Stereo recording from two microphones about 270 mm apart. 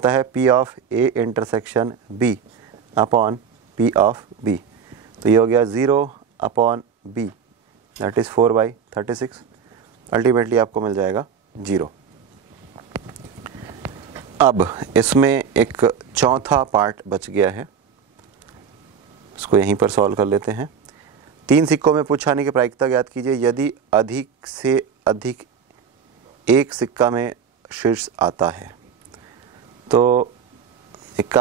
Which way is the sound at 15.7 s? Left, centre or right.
Centre.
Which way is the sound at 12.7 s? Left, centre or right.
Centre.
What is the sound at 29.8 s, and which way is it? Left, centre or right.
Speech, centre.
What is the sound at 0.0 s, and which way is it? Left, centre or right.
Speech, centre.